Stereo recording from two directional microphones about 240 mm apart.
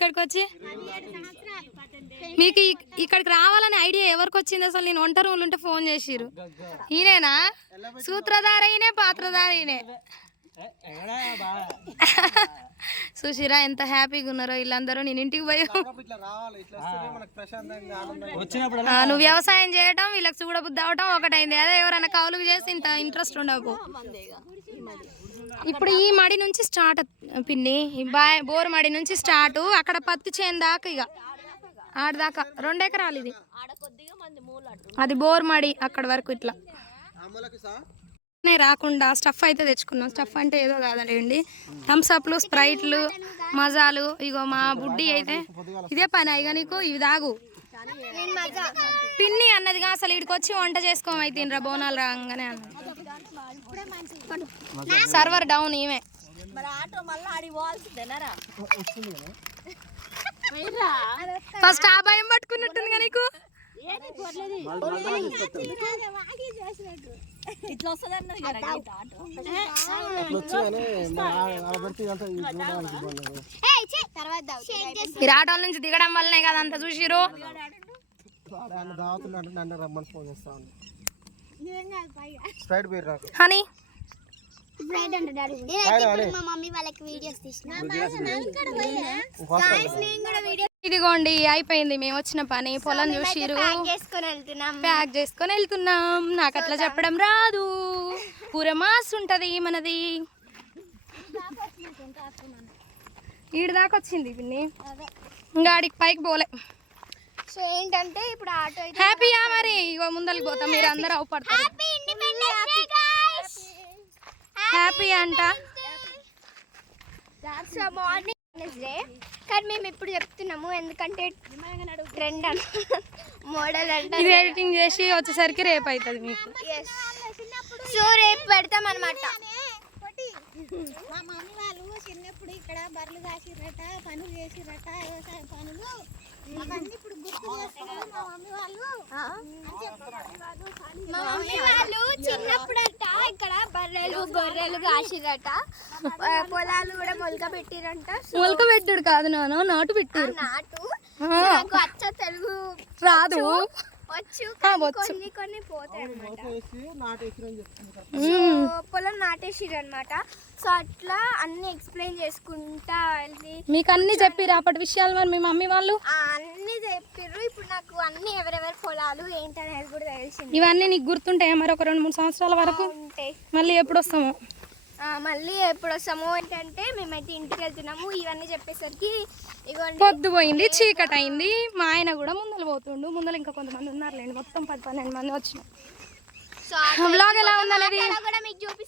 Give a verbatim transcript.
ఇక్కడికి వచ్చి? మీకు ఇక్కడికి రావాలనే ఐడియా ఎవరికి వచ్చింది అసలు? నేను వంట రూమ్లు ఉంటే ఫోన్ చేసిరు. ఈయనేనా సూత్రధార? ఈయనే పాత్రధార ఈయనే. సుశీరా ఎంత హ్యాపీగా ఉన్నారో వీళ్ళందరూ. నేను ఇంటికి పోయి నువ్వు వ్యవసాయం చేయటం వీళ్ళకి చూడబుద్ధి అవటం ఒకటైంది. అదే ఎవరైనా కౌలుకు చేసి ఇంత ఇంట్రెస్ట్ ఉండవు. ఇప్పుడు ఈ మడి నుంచి స్టార్ట్ పిన్ని, బాయ్ బోర్ మడి నుంచి స్టార్ట్ అక్కడ పత్తి చేను దాకా, ఇక ఆడదాకా రెండు ఎకరాలు ఇది. అది బోర్ మడి అక్కడ వరకు. ఇట్లా రాకుండా స్టఫ్ అయితే తెచ్చుకున్నాం. స్టఫ్ అంటే ఏదో కాదండి, థమ్స్అప్లు, స్ప్రైట్లు, మజాలు. ఇగో మా బుడ్డి అయితే ఇదే పని. ఇక నీకు ఇవి తాగు పిన్ని అన్నదిగా. అసలు ఇక్కడికి వచ్చి వంట చేసుకోమైతే రా బోనాలు రాగానే అన్నది. సర్వర్ డౌన్ ఈమె. ఫస్ట్ ఆ భయం పట్టుకున్నట్టుందిగా నీకు. మీరు ఆటోల నుంచి దిగడం వల్లనే కదా అంత చూసిరు. హనీ ఇదిగోండి అయిపోయింది మేము వచ్చిన పని. పొలం చూసిరు, ప్యాక్ చేసుకొని వెళ్తున్నాం. నాకు అట్లా చెప్పడం రాదు, పూర మాస్ ఉంటది మనది. ఈడి దాకా వచ్చింది పిన్ని, ఇంకా ఆడికి పైకి పోలే. సో ఏంటంటే ఇప్పుడు ఆటో హ్యాపీయా మరి? ఇగో ముందరికి పోతాం, మీరు అందరూ అవుపడతారు. హ్యాపీ అంట. సో మార్నింగ్ డే కానీ మేము ఇప్పుడు చెప్తున్నాము ఎందుకంటే ట్రెండ్ అంట, మోడల్ అంట. ఇది ఎడిటింగ్ చేసి వచ్చేసరికి రేపు అవుతుంది మీకు. సో రేపు పెడతాం అనమాట. మా మమ్మీ వాళ్ళు చిన్నప్పుడు ఇక్కడ బర్రెలు కాసిరట, పనులు చేసిరట, వ్యవసాయ పనులు అవన్నీ ఇప్పుడు గుర్తు చేస్తారు మా మమ్మీ వాళ్ళు. మా మమ్మీ వాళ్ళు చిన్నప్పుడు అట ఇక్కడ బర్రెలు గొర్రెలు కాసిరట, పొలాలు కూడా మొలక పెట్టిరంట. మొలక పెట్టుడు కాదు నాన్న, నాటు పెట్టారు. నాటు నాకు అచ్చ తెలుగు రాదు, వచ్చు కొన్ని కొన్ని పోతాయి అన్నమాట. పొలం నాటేసిరు అనమాట. సో అట్లా అన్ని ఎక్స్ప్లెయిన్ చేసుకుంటా వెళ్ళి మీకు అన్ని చెప్పిరు అప్పటి విషయాలు. మరి మీ మమ్మీ వాళ్ళు అన్ని చెప్పిర్రు. ఇప్పుడు నాకు అన్ని ఎవరెవరి పొలాలు ఏంటనేది కూడా తెలిసింది. ఇవన్నీ నీకు గుర్తుంటాయా మరి ఒక రెండు మూడు సంవత్సరాల వరకు? ఉంటాయి. మళ్ళీ ఎప్పుడు వస్తాము? మళ్ళీ ఎప్పుడు వస్తాము ఏంటంటే మేమైతే ఇంటికి వెళ్తున్నాము. ఇవన్నీ చెప్పేసరికి పొద్దు పోయింది, చీకటి అయింది. మా ఆయన కూడా ముందర పోతుండు. ముందర ఇంకా కొంతమంది ఉన్నారులేండి, మొత్తం పది పన్నెండు మంది వచ్చినాం. వ్లాగ్ ఎలా ఉందనేది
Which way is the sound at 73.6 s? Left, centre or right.
Left.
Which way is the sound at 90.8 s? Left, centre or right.
Centre.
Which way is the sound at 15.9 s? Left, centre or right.
Centre.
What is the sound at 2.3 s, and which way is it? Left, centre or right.
A woman's voice, left.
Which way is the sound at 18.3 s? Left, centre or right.
Left.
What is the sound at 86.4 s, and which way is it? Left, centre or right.
Speech, centre.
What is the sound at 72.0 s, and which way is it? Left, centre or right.
Speech, right.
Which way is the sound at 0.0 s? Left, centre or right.
Left.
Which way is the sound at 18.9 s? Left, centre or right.
Centre.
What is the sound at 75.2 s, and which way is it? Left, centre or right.
A woman's voice, centre.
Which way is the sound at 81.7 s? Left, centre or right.
Right.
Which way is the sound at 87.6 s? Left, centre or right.
Right.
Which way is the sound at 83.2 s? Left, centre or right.
Centre.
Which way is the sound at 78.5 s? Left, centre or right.
Right.